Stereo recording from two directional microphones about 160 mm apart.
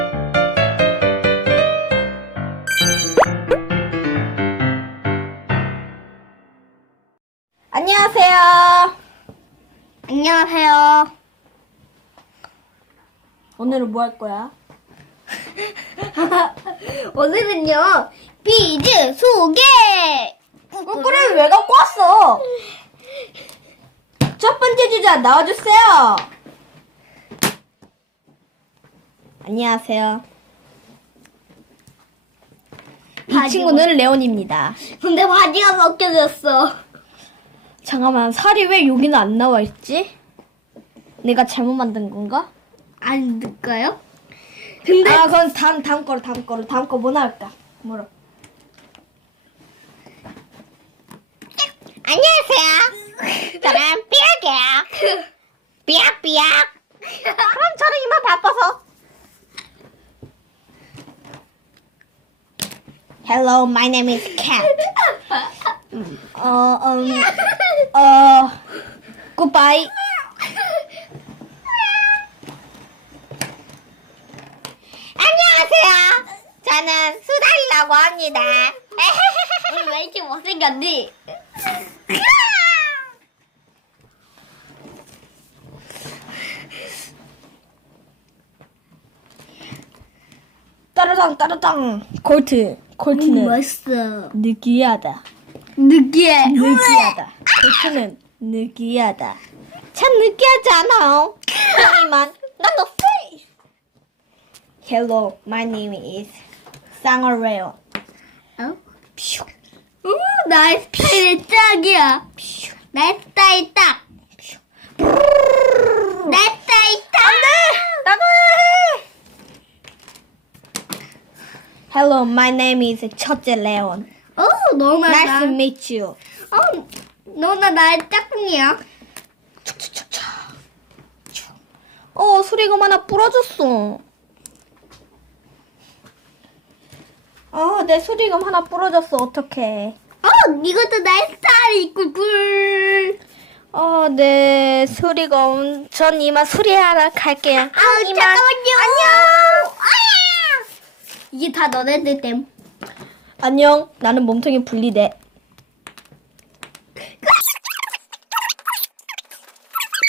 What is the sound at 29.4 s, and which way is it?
A woman's voice, 45° right (ahead or behind).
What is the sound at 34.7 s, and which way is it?
A woman's voice, 35° left (ahead or behind).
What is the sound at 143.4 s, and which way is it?
Speech, 40° right (ahead or behind).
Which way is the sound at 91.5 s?
35° right (ahead or behind).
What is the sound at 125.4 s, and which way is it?
A woman's voice, 50° right (ahead or behind).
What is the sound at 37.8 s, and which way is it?
A woman's voice, 45° right (ahead or behind).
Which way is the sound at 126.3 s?
55° left (ahead or behind).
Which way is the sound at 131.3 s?
55° right (ahead or behind).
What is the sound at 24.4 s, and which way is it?
Speech, 30° right (ahead or behind).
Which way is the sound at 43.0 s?
60° left (ahead or behind).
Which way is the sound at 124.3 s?
55° left (ahead or behind).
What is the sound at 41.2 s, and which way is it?
A woman's voice, 50° right (ahead or behind).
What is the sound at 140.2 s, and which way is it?
A child's voice, 55° left (ahead or behind).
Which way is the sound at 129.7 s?
80° right.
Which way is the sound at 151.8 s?
60° left (ahead or behind).